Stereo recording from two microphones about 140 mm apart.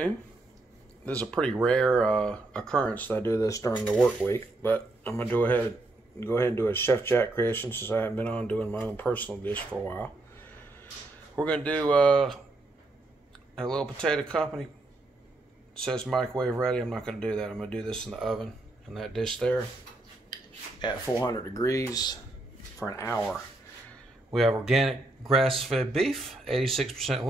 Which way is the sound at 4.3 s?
15° left (ahead or behind).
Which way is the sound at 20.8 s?
30° left (ahead or behind).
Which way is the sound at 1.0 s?
10° left (ahead or behind).